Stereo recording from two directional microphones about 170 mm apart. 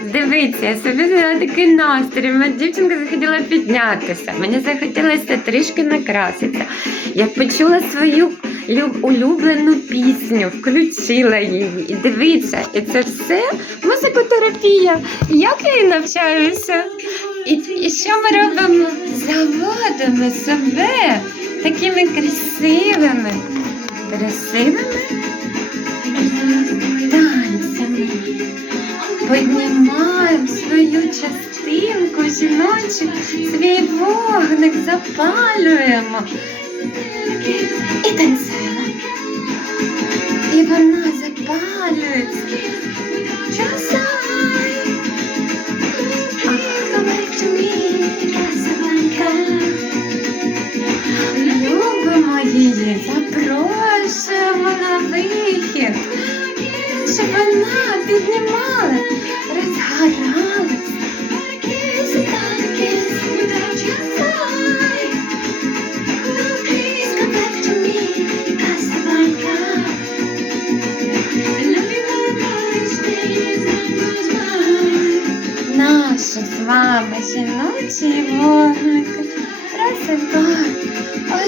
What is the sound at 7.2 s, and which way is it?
Speech, 10° right (ahead or behind).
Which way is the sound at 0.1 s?
10° left (ahead or behind).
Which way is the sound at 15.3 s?
15° right (ahead or behind).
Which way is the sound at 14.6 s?
35° right (ahead or behind).